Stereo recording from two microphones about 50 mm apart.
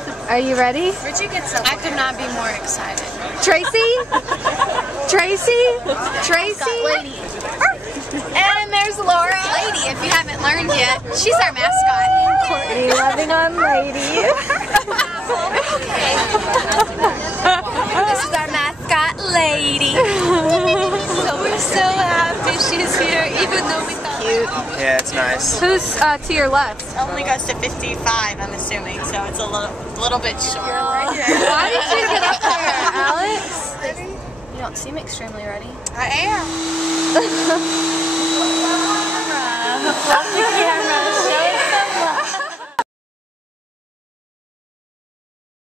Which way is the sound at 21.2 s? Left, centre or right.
Centre.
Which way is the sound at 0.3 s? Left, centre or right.
Centre.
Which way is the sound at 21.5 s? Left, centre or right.
Centre.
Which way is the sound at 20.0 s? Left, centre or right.
Centre.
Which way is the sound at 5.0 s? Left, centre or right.
Centre.